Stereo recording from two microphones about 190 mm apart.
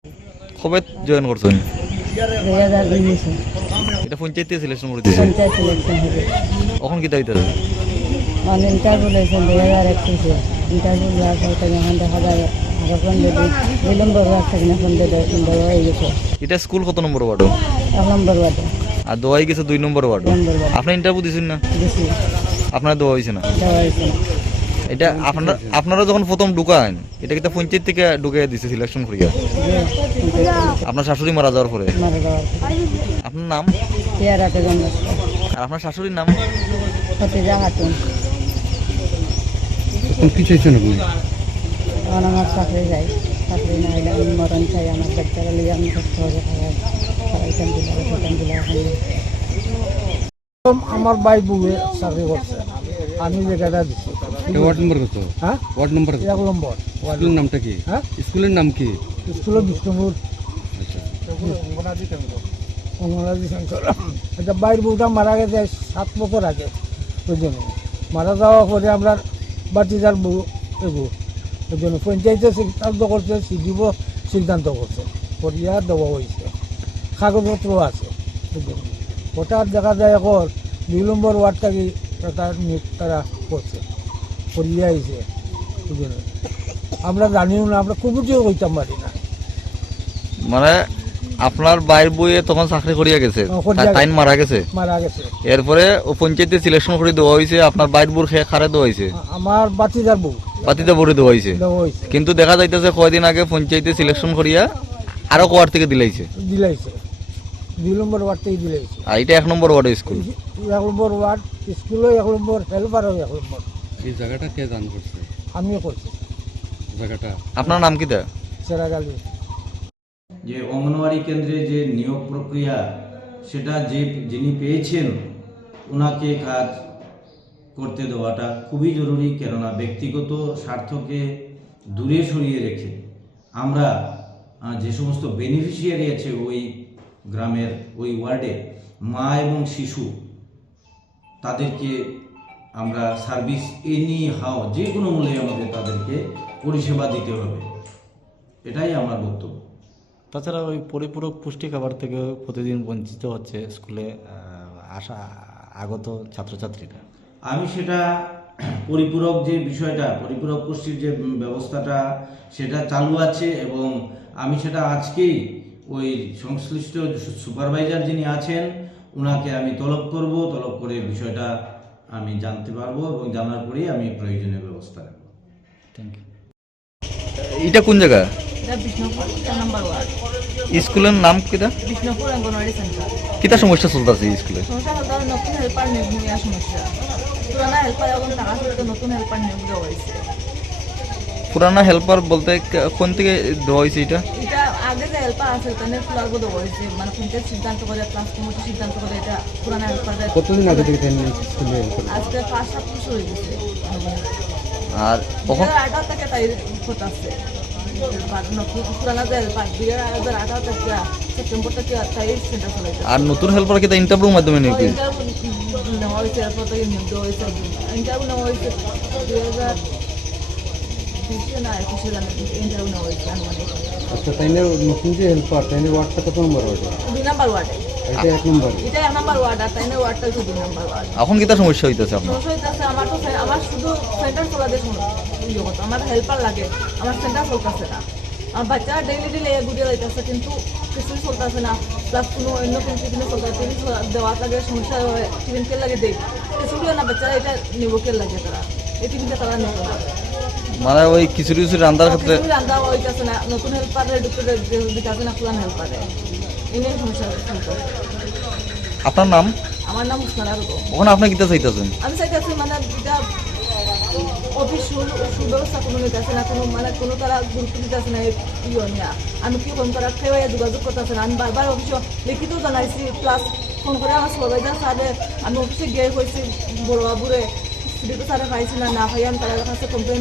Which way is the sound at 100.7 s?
5° right (ahead or behind).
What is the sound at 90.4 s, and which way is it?
Speech, centre (ahead or behind).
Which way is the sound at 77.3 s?
10° right (ahead or behind).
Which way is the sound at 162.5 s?
5° right (ahead or behind).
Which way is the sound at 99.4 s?
15° right (ahead or behind).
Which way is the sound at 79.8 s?
20° right (ahead or behind).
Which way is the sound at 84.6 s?
15° right (ahead or behind).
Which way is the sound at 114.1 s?
60° right (ahead or behind).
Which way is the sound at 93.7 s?
Centre (ahead or behind).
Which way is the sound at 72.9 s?
10° right (ahead or behind).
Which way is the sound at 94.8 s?
20° right (ahead or behind).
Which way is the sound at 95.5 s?
5° right (ahead or behind).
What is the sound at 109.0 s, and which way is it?
Speech, 5° right (ahead or behind).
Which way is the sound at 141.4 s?
Centre (ahead or behind).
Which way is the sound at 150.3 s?
5° right (ahead or behind).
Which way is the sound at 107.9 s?
15° right (ahead or behind).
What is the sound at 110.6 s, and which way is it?
Speech, 20° right (ahead or behind).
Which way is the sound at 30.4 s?
5° right (ahead or behind).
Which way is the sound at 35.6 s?
5° right (ahead or behind).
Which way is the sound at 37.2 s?
30° right (ahead or behind).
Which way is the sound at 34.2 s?
35° right (ahead or behind).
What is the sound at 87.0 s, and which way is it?
Speech, 15° right (ahead or behind).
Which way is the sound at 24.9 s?
5° right (ahead or behind).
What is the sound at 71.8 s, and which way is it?
Speech, 20° right (ahead or behind).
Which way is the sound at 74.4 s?
20° right (ahead or behind).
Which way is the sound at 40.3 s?
65° right (ahead or behind).